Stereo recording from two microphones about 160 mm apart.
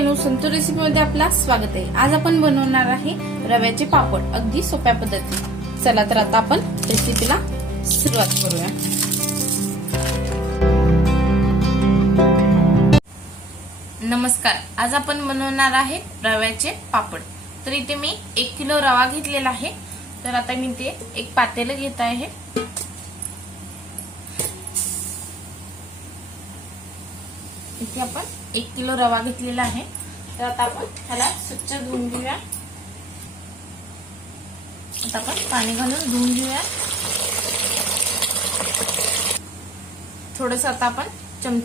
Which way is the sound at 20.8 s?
5° left (ahead or behind).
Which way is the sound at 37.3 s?
10° left (ahead or behind).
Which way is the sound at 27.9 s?
20° right (ahead or behind).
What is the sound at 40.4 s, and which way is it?
A woman's voice, 15° right (ahead or behind).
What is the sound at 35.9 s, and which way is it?
Speech, 10° left (ahead or behind).